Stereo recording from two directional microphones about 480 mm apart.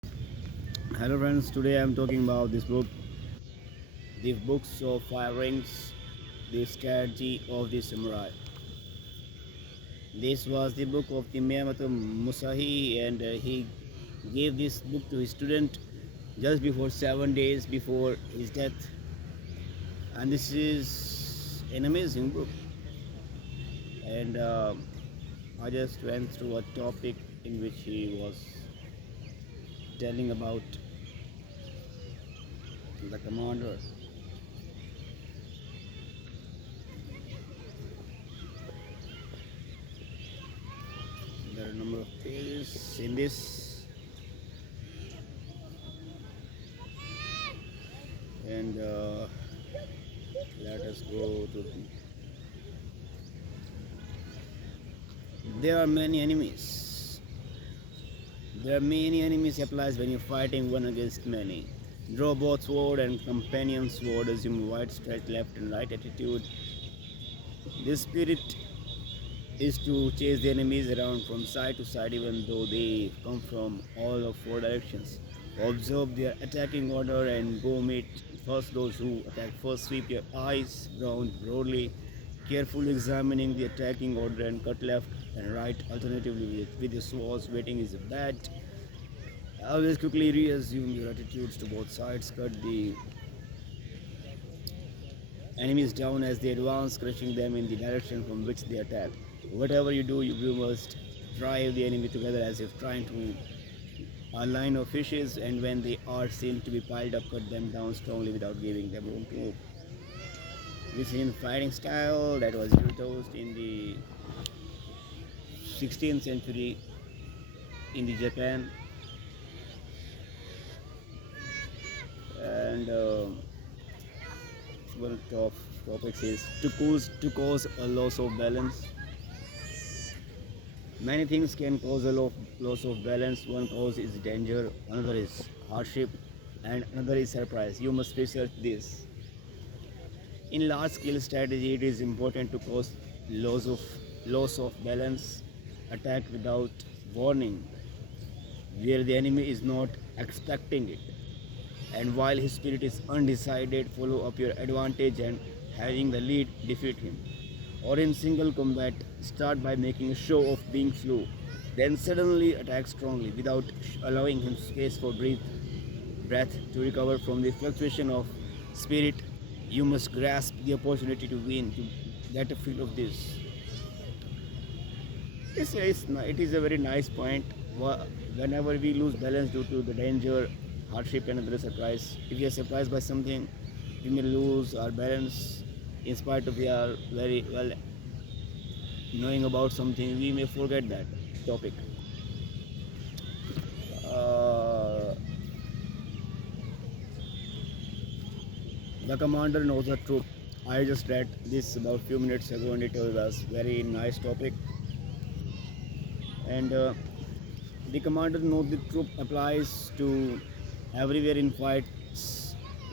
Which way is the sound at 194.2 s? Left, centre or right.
Centre.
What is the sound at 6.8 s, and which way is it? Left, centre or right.
Speech, centre.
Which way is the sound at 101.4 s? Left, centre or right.
Centre.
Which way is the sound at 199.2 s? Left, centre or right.
Centre.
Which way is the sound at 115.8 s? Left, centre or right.
Right.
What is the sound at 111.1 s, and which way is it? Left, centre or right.
Speech, centre.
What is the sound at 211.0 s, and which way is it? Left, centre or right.
Speech, centre.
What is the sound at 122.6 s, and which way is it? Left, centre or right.
Bird, centre.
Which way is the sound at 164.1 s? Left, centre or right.
Centre.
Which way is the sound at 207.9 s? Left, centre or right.
Centre.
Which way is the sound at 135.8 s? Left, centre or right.
Centre.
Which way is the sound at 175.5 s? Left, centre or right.
Centre.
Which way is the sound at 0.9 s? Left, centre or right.
Centre.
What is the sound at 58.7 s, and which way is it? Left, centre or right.
Speech, centre.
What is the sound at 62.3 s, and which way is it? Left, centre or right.
Speech, right.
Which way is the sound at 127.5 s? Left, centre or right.
Centre.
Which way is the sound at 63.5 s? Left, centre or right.
Centre.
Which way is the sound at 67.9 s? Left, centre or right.
Centre.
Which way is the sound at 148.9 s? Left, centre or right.
Centre.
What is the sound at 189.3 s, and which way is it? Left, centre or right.
Speech, centre.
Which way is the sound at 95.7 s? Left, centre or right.
Centre.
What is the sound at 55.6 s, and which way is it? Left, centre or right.
Speech, centre.